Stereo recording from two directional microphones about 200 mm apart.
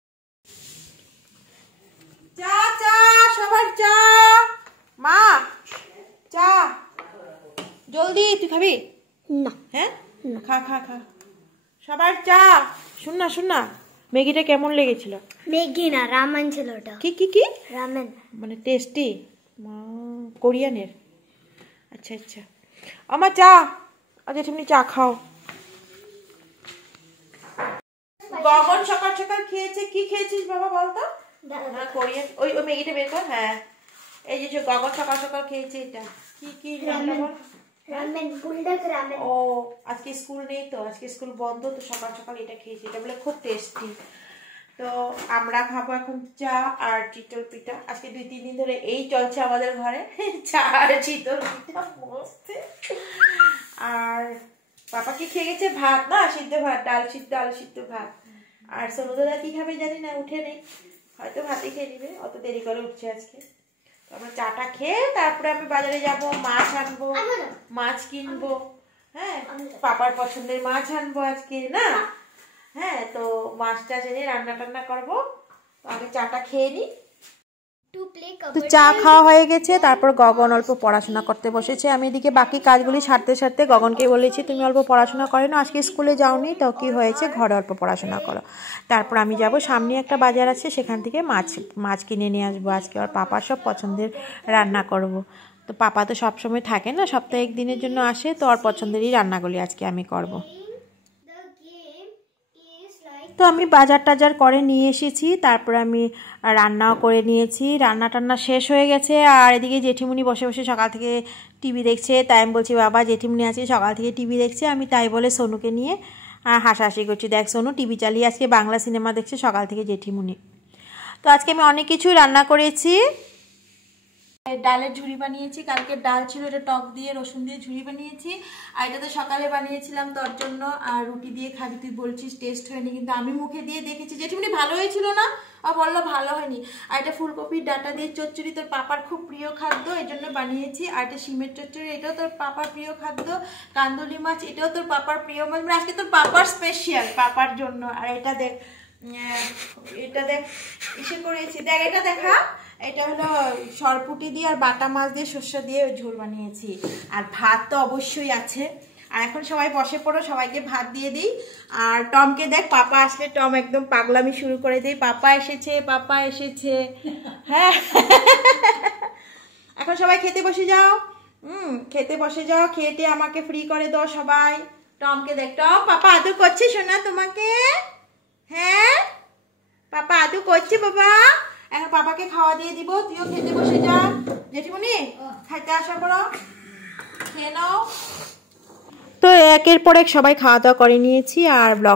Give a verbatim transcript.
চা চা সবার চা মা চা জলদি তুই খাবি না হ্যাঁ খা খা খা সবার চা শুন না শুন না ম্যাগিটা কেমন লেগেছিল ম্যাগি না রামেন ছিল ওটা কি কি কি রামেন মানে টেস্টি কোরিয়ানের আচ্ছা আচ্ছা আমার চা আচ্ছা তুমি চা খাও গগন সকাল সকাল খেয়েছে কি খেয়েছিস বাবা বলতো কোরিয়ান ওই ওই ম্যাগিটা বের কর হ্যাঁ এই যে গগন সকাল সকাল খেয়েছে এটা কি কি রামেন বুলডগ রামেন ও আজকে স্কুল নেই তো আজকে স্কুল বন্ধ তো সকাল সকাল এটা খেয়েছি এটা বলে খুব টেস্টি তো আমরা খাবো এখন চা আর চিতল পিঠা আজকে দুই তিন দিন ধরে এই চলছে আমাদের ঘরে চা আর চিতল পিঠা মস্তে আর পাপা কি খেয়ে গেছে ভাত না সিদ্ধ ভাত ডাল সিদ্ধ আলু সিদ্ধ ভাত আর সোনুদাদা কি খাবে জানি না উঠে নেই হয়তো ভাতই খেয়ে নিবে অত দেরি করে উঠছে আজকে আমরা চাটা খেয়ে তারপরে আমি বাজারে যাব মাছ আনবো মাছ কিনবো হ্যাঁ পাপার পছন্দের মাছ আনবো আজকে না হ্যাঁ তো মাছটা এনে রান্না টান্না করবো তো আগে চাটা খেয়ে নি তো চা খাওয়া হয়ে গেছে তারপর গগন অল্প পড়াশোনা করতে বসেছে আমি এদিকে বাকি কাজগুলি সারতে সারতে গগনকে বলেছি তুমি অল্প পড়াশোনা করো না আজকে স্কুলে যাওনি তো কি হয়েছে ঘরে অল্প পড়াশোনা করো তারপর আমি যাব সামনে একটা বাজার আছে সেখান থেকে মাছ মাছ কিনে নিয়ে আসবো আজকে আর পাপার সব পছন্দের রান্না করব তো পাপা তো সবসময় থাকে না সপ্তাহে একদিনের জন্য আসে তো আর পছন্দেরই রান্নাগুলি আজকে আমি করব তো আমি বাজার টাজার করে নিয়ে এসেছি তারপর আমি রান্নাও করে নিয়েছি রান্না টান্না শেষ হয়ে গেছে আর এদিকে জেঠিমুনি বসে বসে সকাল থেকে টিভি দেখছে তাই আমি বলছি বাবা জেঠিমুনি আছে সকাল থেকে টিভি দেখছে আমি তাই বলে সোনুকে নিয়ে হাসাহাসি করছি দেখ সোনু টিভি চালিয়ে আজকে বাংলা সিনেমা দেখছে সকাল থেকে জেঠিমুনি তো আজকে আমি অনেক কিছুই রান্না করেছি ডালের ঝুড়ি বানিয়েছি কালকে ডাল ছিল এটা টক দিয়ে রসুন দিয়ে ঝুড়ি বানিয়েছি আর এটা তো সকালে বানিয়েছিলাম তোর জন্য আর রুটি দিয়ে খাবি তুই বলছিস টেস্ট হয়নি কিন্তু আমি মুখে দিয়ে দেখেছি জেঠিমুনি ভালো হয়েছিল না আর বললো ভালো হয়নি আর এটা ফুলকপির ডাঁটা দিয়ে চচ্চড়ি তোর পাপার খুব প্রিয় খাদ্য এই জন্য বানিয়েছি আর এটা শিমের চচ্চড়ি এটাও তোর পাপার প্রিয় খাদ্য কান্দুলি মাছ এটাও তোর পাপার প্রিয় মাছ মানে আজকে তোর পাপার স্পেশাল পাপার জন্য আর এটা দেখ এটা দেখ ইসে করেছি দেখ এটা দেখা এটা হলো সরপুটি দিয়ে আর বাটা মাছ দিয়ে সর্ষে দিয়ে ঝোল বানিয়েছি আর ভাত তো অবশ্যই আছে আর এখন সবাই বসে পড়ো সবাইকে ভাত দিয়ে দিই আর টমকে দেখ পাপা আসলে টম একদম পাগলামি শুরু করে দেই পাপা এসেছে পাপা এসেছে হ্যাঁ এখন সবাই খেতে বসে যাও হুম খেতে বসে যাও খেতে আমাকে ফ্রি করে দাও সবাই টমকে দেখ টম পাপা আদর করছে শোনা তোমাকে হ্যাঁ পাপা আদর করছে বাবা এখন পাপাকে খাওয়া দিয়ে দিব তুইও খেতে বসে যা জেঠিমুনি খাইতে আসা করো খেয়ে নাও তো একের পর এক সবাই খাওয়া দাওয়া করে নিয়েছি আর ব্লগ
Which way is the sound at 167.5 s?
35° right (ahead or behind).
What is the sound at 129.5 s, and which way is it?
Speech, 10° right (ahead or behind).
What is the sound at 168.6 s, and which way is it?
Laughter, 55° right (ahead or behind).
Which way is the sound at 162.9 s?
60° right (ahead or behind).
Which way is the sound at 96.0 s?
5° left (ahead or behind).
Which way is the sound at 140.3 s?
Centre (ahead or behind).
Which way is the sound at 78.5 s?
15° left (ahead or behind).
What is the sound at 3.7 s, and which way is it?
Female singing, 25° right (ahead or behind).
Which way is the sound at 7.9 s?
20° right (ahead or behind).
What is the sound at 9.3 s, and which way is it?
A woman's voice, 20° right (ahead or behind).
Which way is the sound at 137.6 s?
10° right (ahead or behind).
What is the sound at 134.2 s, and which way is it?
A woman's voice, 5° right (ahead or behind).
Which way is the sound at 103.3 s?
15° left (ahead or behind).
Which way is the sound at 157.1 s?
15° right (ahead or behind).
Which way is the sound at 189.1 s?
10° left (ahead or behind).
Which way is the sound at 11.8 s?
35° right (ahead or behind).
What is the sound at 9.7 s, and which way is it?
A woman's voice, 45° right (ahead or behind).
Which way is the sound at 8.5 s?
40° right (ahead or behind).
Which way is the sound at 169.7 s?
65° right (ahead or behind).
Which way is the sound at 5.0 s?
10° right (ahead or behind).